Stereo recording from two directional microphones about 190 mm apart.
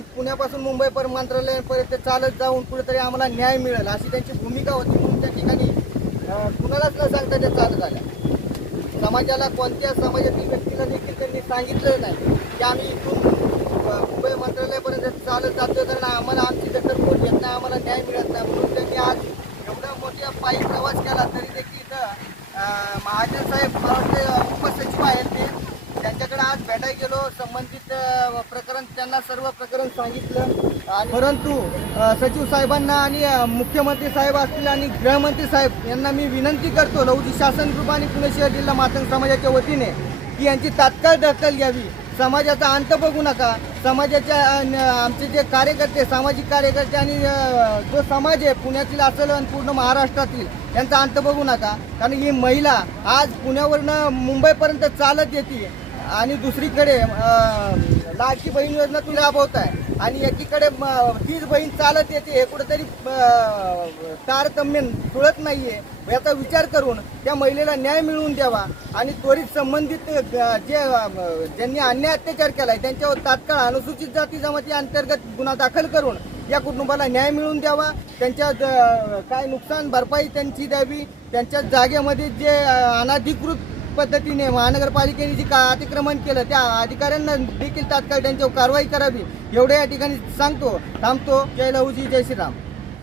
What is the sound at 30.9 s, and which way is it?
Speech, 20° left (ahead or behind).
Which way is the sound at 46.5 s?
20° left (ahead or behind).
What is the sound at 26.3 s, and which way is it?
Vehicle, 20° left (ahead or behind).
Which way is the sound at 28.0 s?
25° left (ahead or behind).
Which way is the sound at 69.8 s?
15° left (ahead or behind).